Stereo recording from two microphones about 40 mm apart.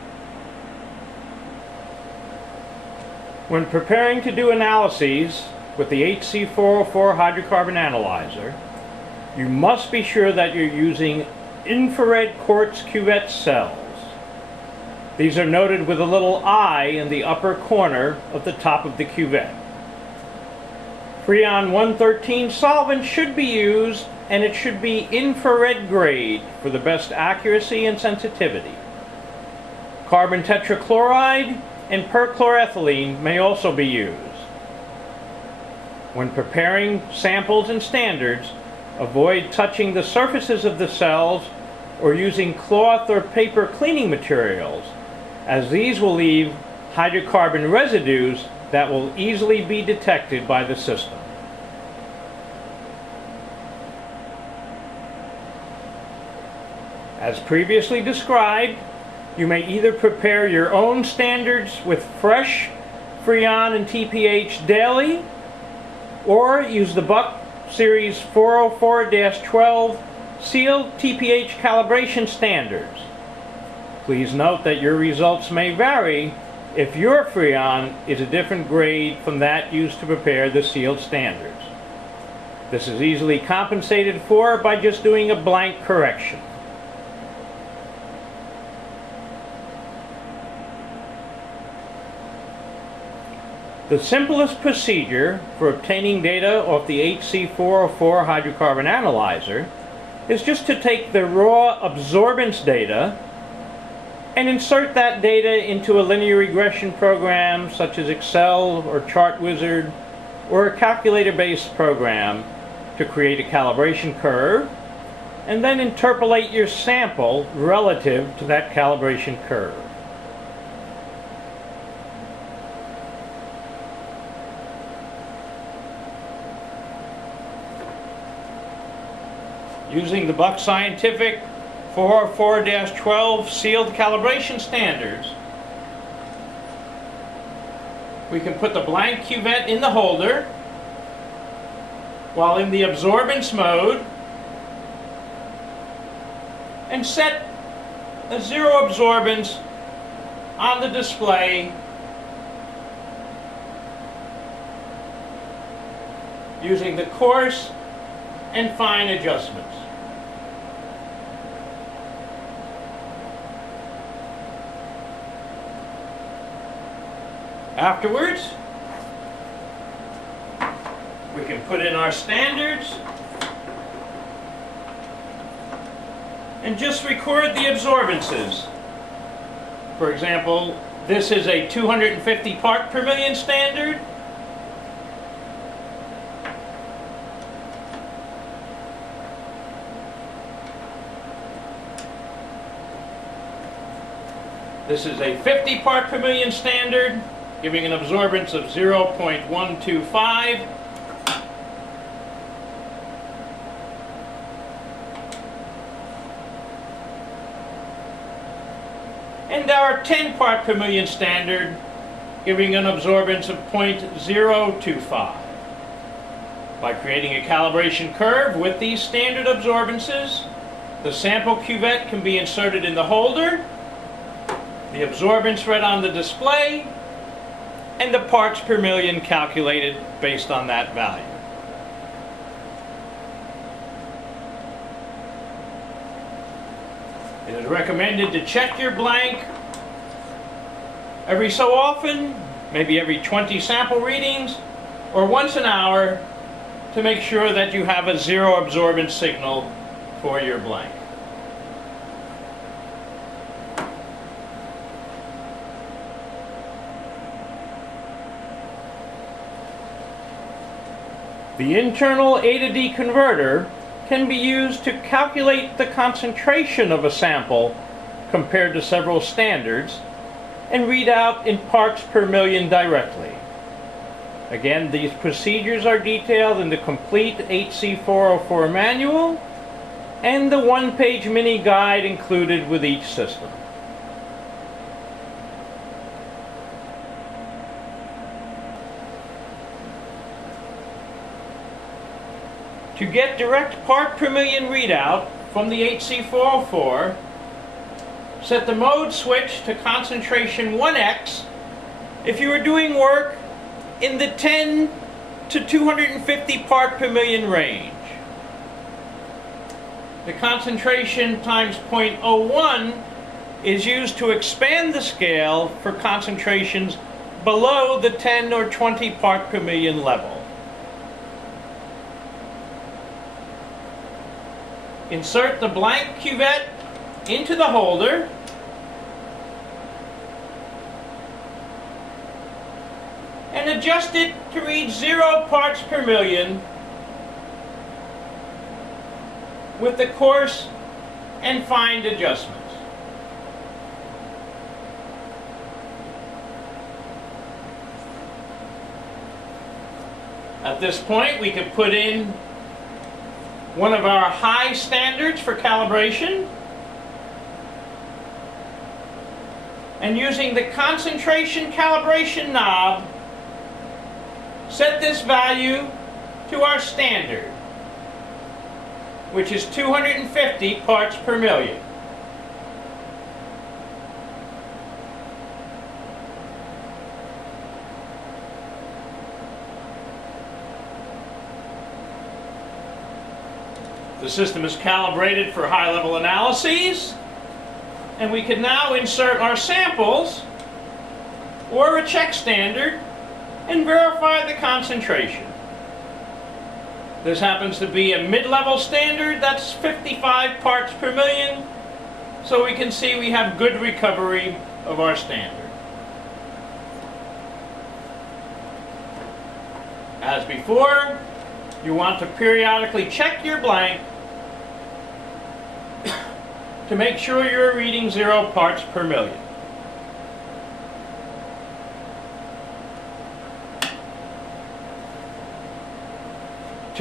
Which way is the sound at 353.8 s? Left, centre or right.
Centre.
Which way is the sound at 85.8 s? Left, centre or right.
Right.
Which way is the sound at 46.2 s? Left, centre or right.
Centre.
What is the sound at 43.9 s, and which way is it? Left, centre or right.
Speech, centre.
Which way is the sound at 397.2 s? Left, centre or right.
Centre.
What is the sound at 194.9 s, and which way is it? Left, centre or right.
A man's voice, centre.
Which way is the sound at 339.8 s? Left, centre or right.
Centre.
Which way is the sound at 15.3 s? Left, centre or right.
Centre.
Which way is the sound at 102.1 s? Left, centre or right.
Right.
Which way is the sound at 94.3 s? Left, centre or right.
Right.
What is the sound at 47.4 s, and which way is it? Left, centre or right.
Speech, centre.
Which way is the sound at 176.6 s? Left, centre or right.
Centre.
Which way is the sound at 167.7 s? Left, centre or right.
Centre.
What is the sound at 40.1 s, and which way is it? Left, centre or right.
Speech, centre.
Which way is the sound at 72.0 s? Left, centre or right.
Right.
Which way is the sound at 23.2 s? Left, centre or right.
Centre.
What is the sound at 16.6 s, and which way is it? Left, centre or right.
Speech, centre.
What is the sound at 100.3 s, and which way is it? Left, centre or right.
A man's voice, right.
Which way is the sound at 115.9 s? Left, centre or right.
Right.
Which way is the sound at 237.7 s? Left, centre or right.
Centre.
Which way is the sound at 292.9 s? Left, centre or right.
Centre.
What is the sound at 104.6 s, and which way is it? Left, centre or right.
Speech, right.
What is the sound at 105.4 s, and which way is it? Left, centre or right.
A man's voice, right.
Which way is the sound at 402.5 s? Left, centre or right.
Centre.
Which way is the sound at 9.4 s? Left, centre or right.
Centre.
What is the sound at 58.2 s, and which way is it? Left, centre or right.
Speech, right.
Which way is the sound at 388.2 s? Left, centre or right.
Centre.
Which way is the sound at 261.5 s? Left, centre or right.
Centre.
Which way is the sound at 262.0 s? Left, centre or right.
Centre.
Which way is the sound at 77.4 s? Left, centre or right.
Right.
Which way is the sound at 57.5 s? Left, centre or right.
Centre.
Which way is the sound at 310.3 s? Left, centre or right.
Centre.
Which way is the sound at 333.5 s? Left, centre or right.
Centre.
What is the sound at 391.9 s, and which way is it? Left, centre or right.
A man's voice, centre.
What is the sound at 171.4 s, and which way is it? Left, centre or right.
A man's voice, centre.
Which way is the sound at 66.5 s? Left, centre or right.
Right.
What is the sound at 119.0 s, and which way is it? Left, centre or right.
Speech, right.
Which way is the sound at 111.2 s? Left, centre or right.
Right.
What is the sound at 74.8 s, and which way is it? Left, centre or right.
Speech, right.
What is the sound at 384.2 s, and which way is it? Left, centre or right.
A man's voice, centre.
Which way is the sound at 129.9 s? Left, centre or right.
Centre.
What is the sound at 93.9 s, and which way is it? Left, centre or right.
Speech, right.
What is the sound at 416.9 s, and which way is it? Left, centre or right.
Speech, centre.